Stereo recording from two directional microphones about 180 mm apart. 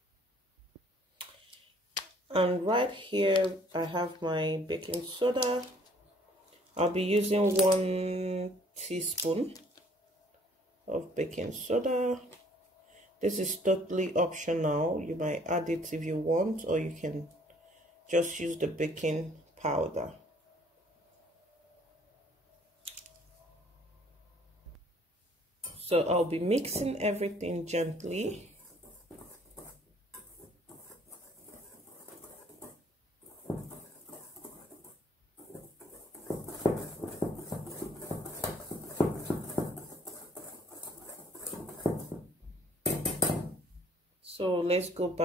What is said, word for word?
And right here I have my baking soda. I'll be using one teaspoon of baking soda. This is totally optional. You might add it if you want, or you can just use the baking powder. So I'll be mixing everything gently. So let's go back.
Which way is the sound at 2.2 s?
30° right (ahead or behind).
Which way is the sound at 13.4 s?
45° right (ahead or behind).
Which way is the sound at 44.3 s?
30° right (ahead or behind).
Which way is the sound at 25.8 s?
35° right (ahead or behind).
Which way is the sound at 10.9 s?
40° right (ahead or behind).